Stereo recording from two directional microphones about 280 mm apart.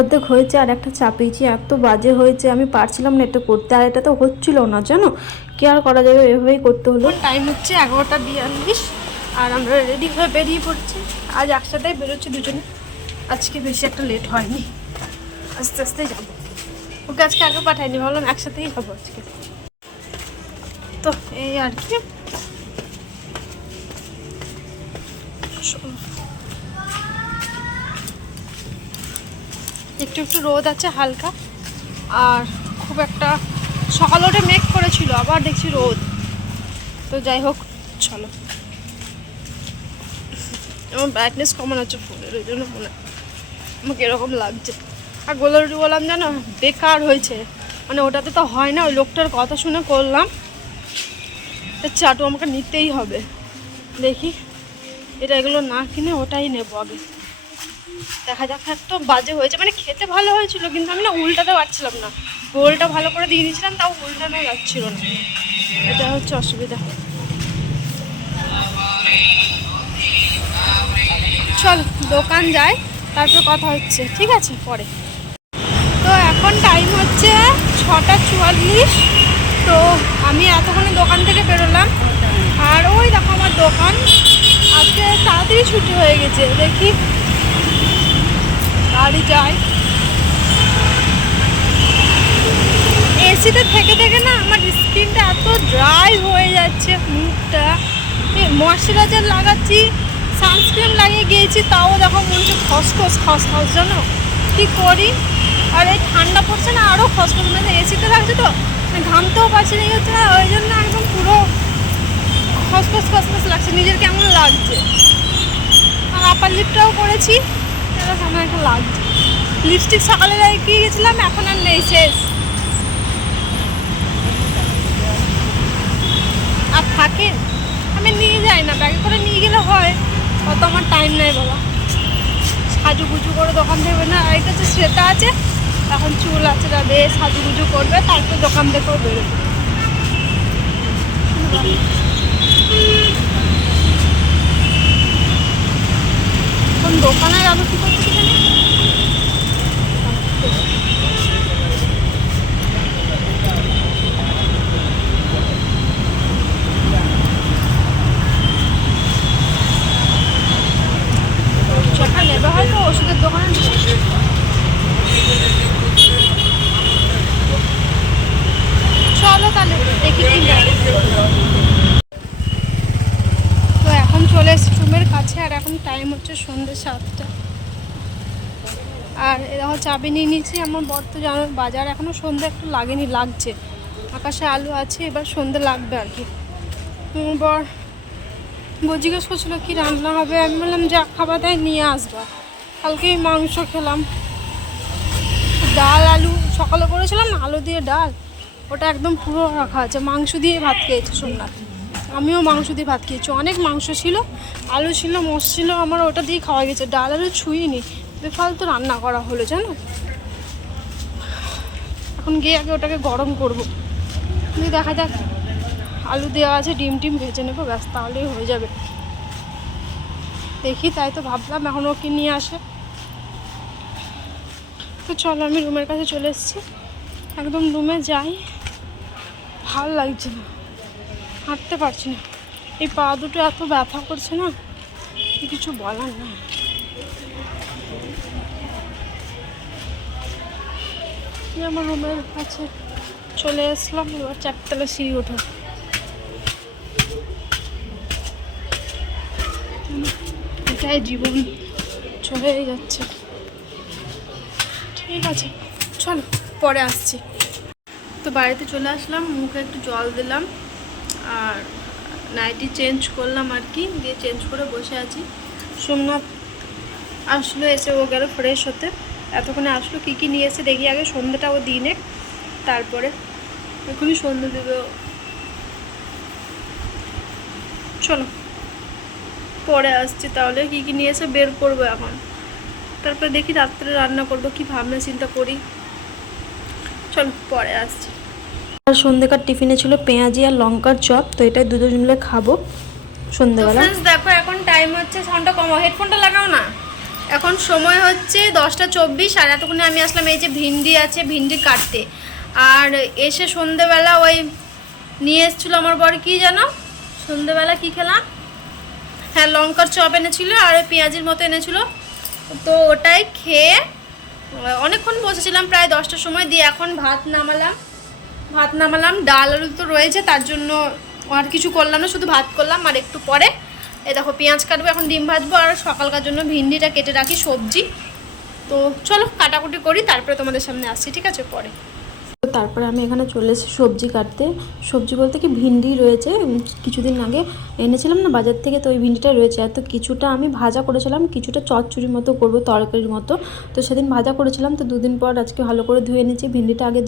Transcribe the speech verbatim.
অর্ধেক হয়েছে আর একটা চাপিয়েছি, এত বাজে হয়েছে আমি পারছিলাম না এটা করতে, আর এটা তো হচ্ছিল না জানো, কি আর করা যাবে, এভাবেই করতে হলো। টাইম হচ্ছে এগারোটা বিয়াল্লিশ আর আমরা রেডি হয়ে বেরিয়ে পড়ছি। আজ একসাথে বেরোচ্ছি দুজনে, আজকে বেশি একটা লেট হয়নি, আস্তে আস্তে যাবো। ওকে আজকে আগে পাঠাইনি, ভাবলাম একসাথেই যাবো আজকে। তো এই আর কি, একটু একটু রোদ আছে হালকা, আর খুব একটা সকাল ওঠে মেঘ করেছিল, আবার দেখছি রোদ। তো যাই হোক চলো, আমার ব্রাইটনেস কমানো হচ্ছে ফোনের, ওই জন্য মনে আমাকে এরকম লাগছে। আর গোলারুটি বললাম জানো বেকার হয়েছে, মানে ওটাতে তো হয় না, ওই লোকটার কথা শুনে করলাম। চাটু আমাকে নিতেই হবে, দেখি এটা এগুলো না কিনে ওটাই নেবো আগে, দেখা যাক। এত বাজে হয়েছে, মানে খেতে ভালো হয়েছিল কিন্তু আমি না উল্টাতে পারছিলাম না, গোলটা ভালো করে দিয়ে দিয়েছিলাম তাও উল্টানো যাচ্ছিল না, এটা হচ্ছে অসুবিধা। চল দোকান যাই, তারপর কথা হচ্ছে, ঠিক আছে পরে। তো এখন টাইম হচ্ছে ছটা চুয়াল্লিশ, তো আমি এতক্ষণে দোকান থেকে বেরোলাম, আর ওই দেখো আমার দোকান। আজকে তাড়াতাড়ি ছুটি হয়ে গেছে, দেখি গাড়ি যায়। এসিতে থেকে থেকে না আমার স্কিনটা এত ড্রাই হয়ে যাচ্ছে, মুখটা ময়শ্চারাইজার লাগাচ্ছি, সানস্ক্রিন লাগিয়ে গিয়েছি, তাও দেখো মনে হচ্ছে খসখস খসখস, জানো কী করি। আর এই ঠান্ডা পড়ছে না আরও খসখস, মানে এসিতে লাগছে তো ঘামতেও পারছি না, হচ্ছে না ওই জন্য একদম পুরো খসখস খসখস লাগছে, নিজের কেমন লাগছে। আর আপার লিপটাও করেছি, এটা কেমন একটা লাগছে। লিপস্টিক সকালে লাগিয়ে গেছিলাম, এখন আর নেই, শেষ। আর থাকে আমি নিয়ে যাই না, ব্যাগে করে নিয়ে গেলে হয়, অত আমার টাইম নেই বাবা, সাজুগুজু করে দোকান দেবে না। আর এটা হচ্ছে শ্বেতা আছে, এখন চুল আছে যাবে, সাজুগুজু করবে, তারপর দোকান থেকেও বেরোবে। এখন দোকানে যাবো কি করছি জানি, চোখা নেবে হয়তো ওষুধের দোকানে। চলো তাহলে দেখি কি লাগে। তো এখন চলে এসেছি রুমের কাছে, আর এখন টাইম হচ্ছে সন্ধ্যে সাতটা। আর এরকম চাবি নিয়ে নিয়েছি, আমার বর তো জানো বাজার এখনও সন্ধ্যে একটু লাগেনি, লাগছে, আকাশে আলো আছে, এবার সন্ধ্যে লাগবে আর কি। বর বউ জিজ্ঞেস করছিল কি রান্না হবে, আমি বললাম যা খাবার দেয় নিয়ে আসবা। কালকে মাংস খেলাম, ডাল আলু সকালে করেছিলাম না আলু দিয়ে ডাল, ওটা একদম পুরো রাখা আছে। মাংস দিয়ে ভাত খেয়েছি সোমনাথ, আমিও মাংস দিয়ে ভাত খেয়েছি। অনেক মাংস ছিল, আলু ছিল, মোষ ছিল, আমার ওটা দিয়ে খাওয়া গেছে। ডাল আলু ছুঁইনি, বেফালতু রান্না করা হলো জানো। এখন গিয়ে আগে ওটাকে গরম করবো, দিয়ে দেখা যাক। আলু দেওয়া আছে, ডিম টিম ভেজে নেবো, ব্যাস তাহলেই হয়ে যাবে। দেখি, তাই তো ভাবলাম এখন ওকে নিয়ে আসে। তো চলো আমি রুমের কাছে চলে এসেছি, একদম রুমে যাই। ভালো লাগছে না, হাঁটতে পারছি না, এই পা দুটো এত ব্যথা করছে না, কিছু বলার না। আমার রুমের কাছে চলে আসলাম, এবার চারতলা সিঁড়ি ওঠো। এটাই জীবন, চলে যাচ্ছে। ঠিক আছে চলো পরে আসছি। তো বাড়িতে চলে আসলাম, মুখে একটু জল দিলাম আর নাইটি চেঞ্জ করলাম আর কি, দিয়ে চেঞ্জ করে বসে আছি। সোমনাথ আসলো, এসে ও গেল ফ্রেশ হতে। এতক্ষণে আসলো, কী কী নিয়ে এসে দেখি আগে, সন্ধ্যেটা ও দিনে, তারপরে এখনই সন্ধ্যে দেবে। চলো পরে আসছি তাহলে, কী কী নিয়ে এসে বের করবো এখন, তারপরে দেখি রাত্রে রান্না করবো কি ভাবনা চিন্তা করি। চলো পরে আসছি। আর সন্ধ্যেকার টিফিনে ছিল পেঁয়াজি আর লঙ্কার চপ, তো এটাই দুজন মিলে খাবো সন্ধ্যেবেলা। দেখো এখন টাইম হচ্ছে, সাউন্ডটা কমাও, হেডফোনটা লাগাও না। এখন সময় হচ্ছে দশটা চব্বিশ, আর এতক্ষণে আমি আসলাম এই যে ভিন্ডি আছে, ভিন্ডি কাটতে। আর এসে সন্ধ্যেবেলা ওই নিয়ে এসেছিলো আমার বর, কি জানো সন্ধ্যেবেলা কি খেলাম, হ্যাঁ লঙ্কার চপ এনেছিল আর ওই পেঁয়াজির মতো এনেছিল। তো ওটাই খেয়ে অনেকক্ষণ বসেছিলাম, প্রায় দশটার সময়, দিয়ে এখন ভাত নামালাম। ভাত নামালাম ডাল আলু তো রয়েছে, তার জন্য আর কিছু করলাম না, শুধু ভাত করলাম। আর একটু পরে এই দেখো পেঁয়াজ কাটবো, এখন ডিম ভাজবো, আর সকালকার জন্য ভিন্ডিটা কেটে রাখি সবজি। তো চলো কাটাকুটি করি, তারপরে তোমাদের সামনে আসছি, ঠিক আছে পরে। তারপরে আমি এখানে চলে এসেছি সবজি কাটতে। সবজি বলতে কি ভিন্ডি রয়েছে, কিছুদিন আগে এনেছিলাম না বাজার থেকে, তো ওই ভিন্ডিটা রয়েছে। আর তো কিছুটা আমি ভাজা করেছিলাম, কিছুটা চচ্চড়ির মতো করবো, তরকারির মতো। তো সেদিন ভাজা করেছিলাম, তো দুদিন পর আজকে ভালো করে ধুয়ে নিয়েছি ভিন্ডিটা। আগে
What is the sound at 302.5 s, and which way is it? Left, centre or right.
A woman's voice, centre.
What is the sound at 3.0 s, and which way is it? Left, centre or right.
A woman's voice, left.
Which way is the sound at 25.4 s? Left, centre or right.
Centre.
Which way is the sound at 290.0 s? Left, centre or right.
Left.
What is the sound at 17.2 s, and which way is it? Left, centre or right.
Speech, centre.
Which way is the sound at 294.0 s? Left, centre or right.
Centre.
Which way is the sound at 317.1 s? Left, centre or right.
Right.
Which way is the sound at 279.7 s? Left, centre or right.
Centre.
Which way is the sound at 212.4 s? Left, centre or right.
Centre.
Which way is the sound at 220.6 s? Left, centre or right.
Centre.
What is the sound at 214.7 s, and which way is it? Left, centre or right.
Speech, centre.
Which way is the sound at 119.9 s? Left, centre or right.
Centre.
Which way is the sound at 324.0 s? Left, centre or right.
Centre.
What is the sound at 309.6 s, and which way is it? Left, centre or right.
A woman's voice, centre.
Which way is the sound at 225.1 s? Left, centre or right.
Centre.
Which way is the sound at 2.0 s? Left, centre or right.
Centre.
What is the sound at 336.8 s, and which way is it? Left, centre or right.
A woman's voice, centre.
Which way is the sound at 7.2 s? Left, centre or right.
Centre.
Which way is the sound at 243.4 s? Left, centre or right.
Centre.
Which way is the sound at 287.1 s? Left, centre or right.
Centre.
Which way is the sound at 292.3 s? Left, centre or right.
Left.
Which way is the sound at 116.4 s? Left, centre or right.
Centre.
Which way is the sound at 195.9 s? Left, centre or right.
Centre.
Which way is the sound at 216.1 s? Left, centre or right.
Centre.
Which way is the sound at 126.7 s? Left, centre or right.
Centre.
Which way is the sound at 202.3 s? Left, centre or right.
Centre.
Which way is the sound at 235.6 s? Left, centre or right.
Centre.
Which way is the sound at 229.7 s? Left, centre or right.
Centre.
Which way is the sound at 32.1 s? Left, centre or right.
Centre.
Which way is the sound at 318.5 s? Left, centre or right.
Centre.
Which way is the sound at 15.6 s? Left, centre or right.
Centre.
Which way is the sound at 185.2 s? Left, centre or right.
Centre.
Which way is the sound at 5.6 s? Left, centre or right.
Left.